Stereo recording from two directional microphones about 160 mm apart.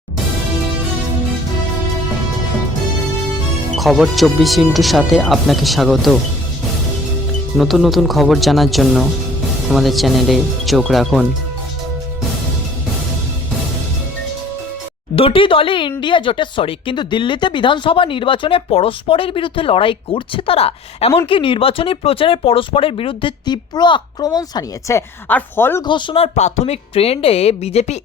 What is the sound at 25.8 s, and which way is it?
Speech, 30° left (ahead or behind).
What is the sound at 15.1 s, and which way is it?
Speech, 35° left (ahead or behind).